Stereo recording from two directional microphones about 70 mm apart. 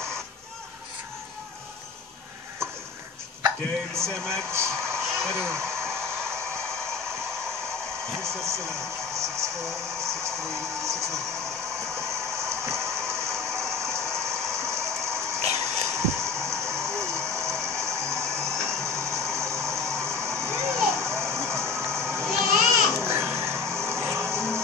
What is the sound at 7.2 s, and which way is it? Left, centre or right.
Vehicle, right.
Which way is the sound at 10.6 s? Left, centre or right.
Right.